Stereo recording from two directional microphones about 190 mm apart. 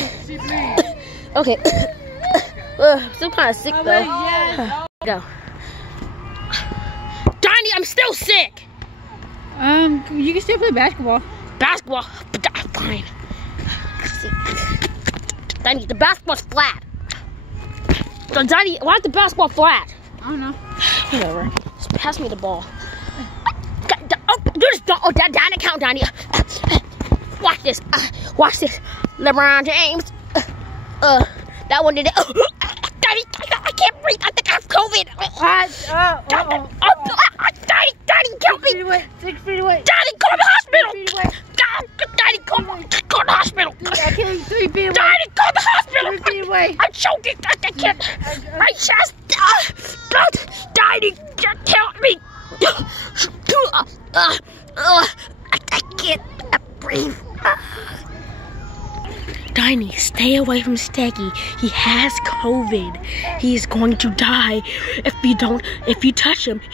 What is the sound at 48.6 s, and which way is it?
Speech, 20° right (ahead or behind).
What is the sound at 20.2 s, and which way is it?
Speech, 70° right (ahead or behind).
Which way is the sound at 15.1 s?
Centre (ahead or behind).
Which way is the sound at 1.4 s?
15° right (ahead or behind).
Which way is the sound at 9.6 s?
50° right (ahead or behind).